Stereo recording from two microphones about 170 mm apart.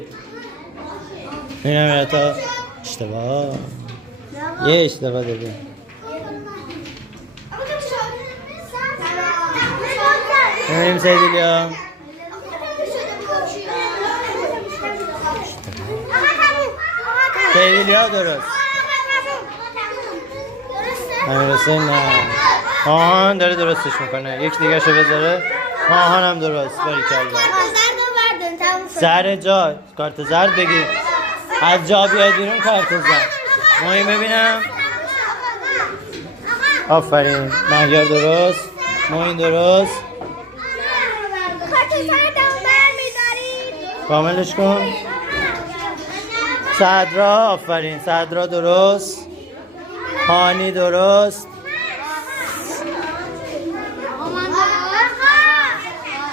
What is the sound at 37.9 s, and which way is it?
A child's voice, 40° right (ahead or behind).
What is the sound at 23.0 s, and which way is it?
A man's voice, 30° right (ahead or behind).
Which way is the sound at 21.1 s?
25° right (ahead or behind).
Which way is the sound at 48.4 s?
20° right (ahead or behind).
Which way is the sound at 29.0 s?
40° right (ahead or behind).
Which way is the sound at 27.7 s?
25° right (ahead or behind).